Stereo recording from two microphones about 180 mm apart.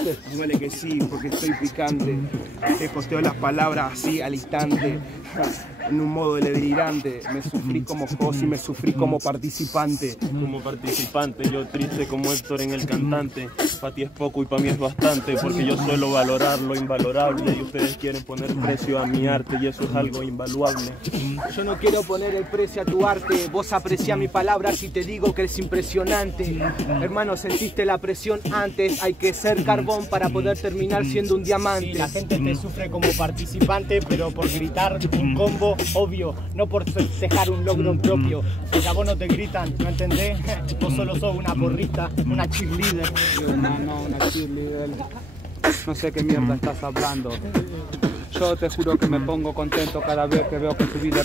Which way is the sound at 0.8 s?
15° left (ahead or behind).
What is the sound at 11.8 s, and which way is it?
Speech, 50° left (ahead or behind).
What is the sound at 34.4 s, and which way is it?
Speech, 40° left (ahead or behind).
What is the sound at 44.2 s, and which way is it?
Speech, 25° left (ahead or behind).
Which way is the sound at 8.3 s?
10° right (ahead or behind).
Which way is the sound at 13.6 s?
25° left (ahead or behind).